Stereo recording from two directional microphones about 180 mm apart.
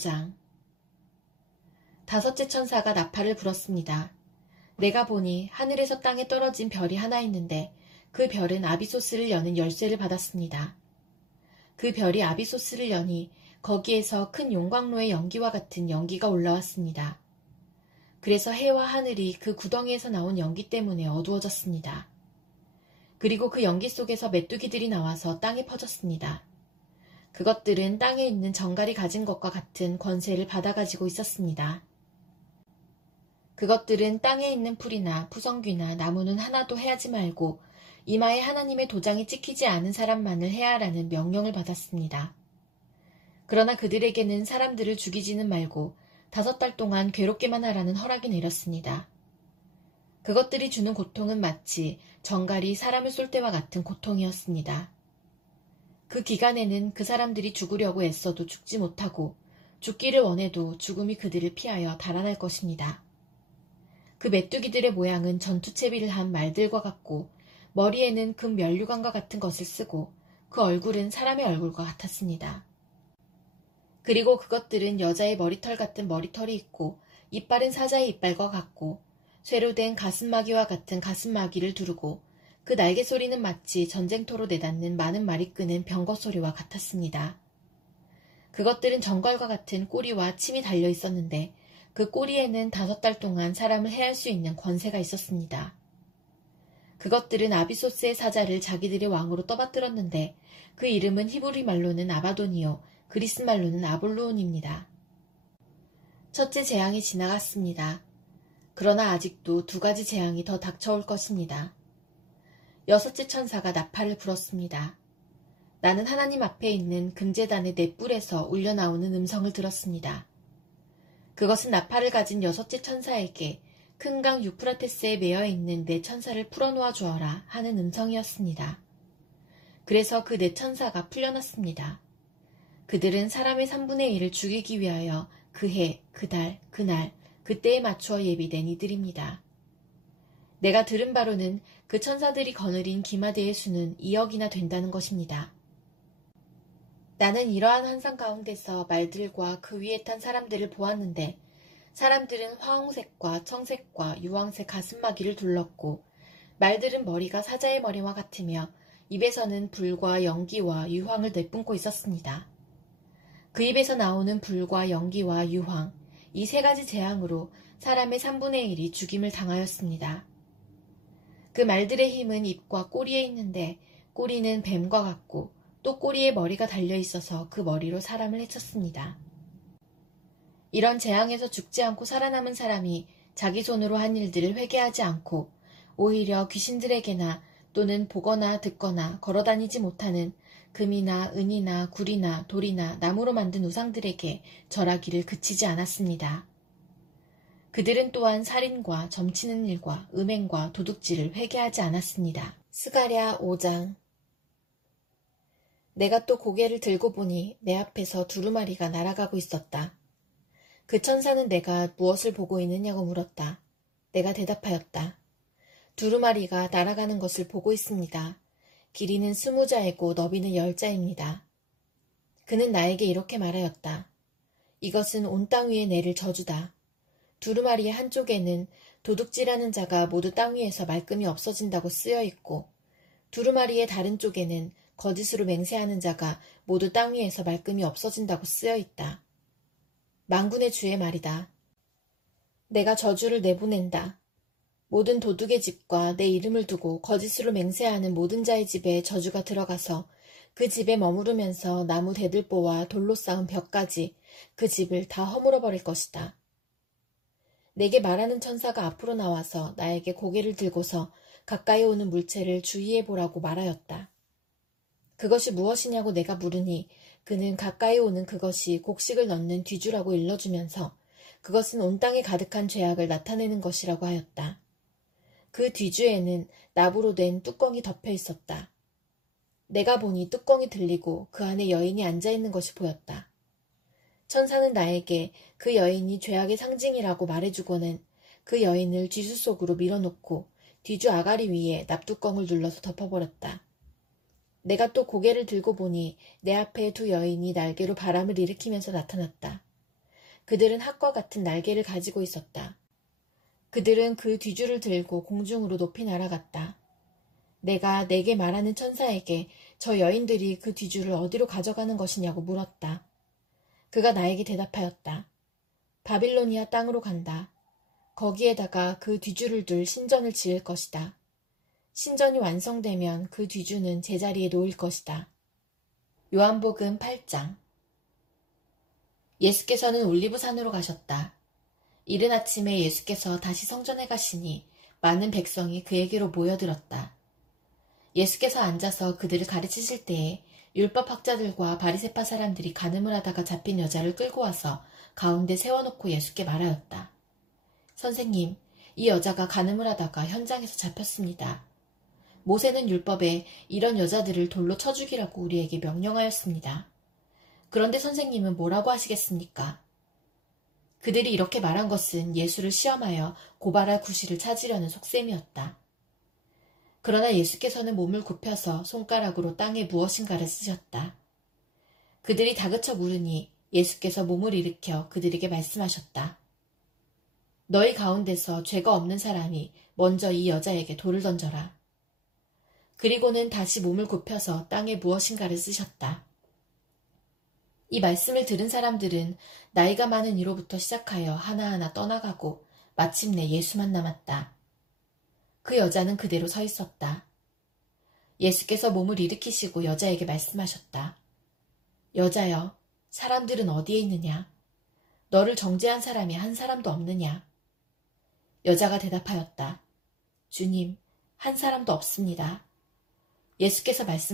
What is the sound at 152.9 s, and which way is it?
A woman's voice, 40° left (ahead or behind).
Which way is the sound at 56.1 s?
35° left (ahead or behind).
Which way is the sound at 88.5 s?
40° left (ahead or behind).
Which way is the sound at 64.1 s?
35° left (ahead or behind).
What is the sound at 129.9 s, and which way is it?
A woman's voice, 40° left (ahead or behind).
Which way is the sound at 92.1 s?
35° left (ahead or behind).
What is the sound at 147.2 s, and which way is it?
A woman's voice, 40° left (ahead or behind).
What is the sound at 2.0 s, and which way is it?
Speech, 40° left (ahead or behind).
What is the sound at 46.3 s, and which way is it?
Speech, 35° left (ahead or behind).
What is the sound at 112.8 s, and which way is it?
Speech, 35° left (ahead or behind).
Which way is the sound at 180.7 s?
35° left (ahead or behind).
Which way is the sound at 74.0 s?
40° left (ahead or behind).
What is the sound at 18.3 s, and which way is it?
Speech, 40° left (ahead or behind).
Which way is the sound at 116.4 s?
40° left (ahead or behind).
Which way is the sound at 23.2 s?
35° left (ahead or behind).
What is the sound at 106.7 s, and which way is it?
Speech, 40° left (ahead or behind).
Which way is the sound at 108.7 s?
40° left (ahead or behind).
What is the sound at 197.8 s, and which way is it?
A woman's voice, 35° left (ahead or behind).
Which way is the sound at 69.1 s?
35° left (ahead or behind).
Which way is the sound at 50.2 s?
35° left (ahead or behind).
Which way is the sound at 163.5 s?
40° left (ahead or behind).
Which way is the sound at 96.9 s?
35° left (ahead or behind).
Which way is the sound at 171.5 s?
35° left (ahead or behind).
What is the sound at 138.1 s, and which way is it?
A woman's voice, 40° left (ahead or behind).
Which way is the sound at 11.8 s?
40° left (ahead or behind).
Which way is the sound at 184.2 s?
35° left (ahead or behind).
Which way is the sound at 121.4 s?
40° left (ahead or behind).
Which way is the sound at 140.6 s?
40° left (ahead or behind).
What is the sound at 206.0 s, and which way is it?
A woman's voice, 40° left (ahead or behind).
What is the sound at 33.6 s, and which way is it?
Speech, 35° left (ahead or behind).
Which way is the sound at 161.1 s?
35° left (ahead or behind).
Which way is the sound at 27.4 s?
40° left (ahead or behind).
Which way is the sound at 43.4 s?
35° left (ahead or behind).